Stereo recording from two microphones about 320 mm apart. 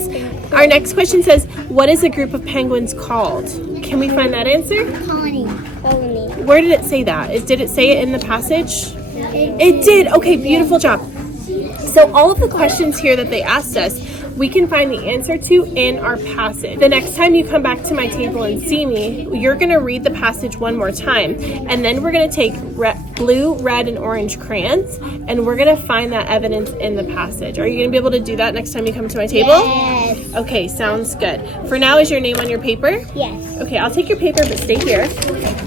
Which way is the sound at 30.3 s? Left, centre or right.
Centre.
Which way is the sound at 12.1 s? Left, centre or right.
Centre.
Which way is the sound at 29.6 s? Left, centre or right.
Right.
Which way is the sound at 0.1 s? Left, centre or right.
Centre.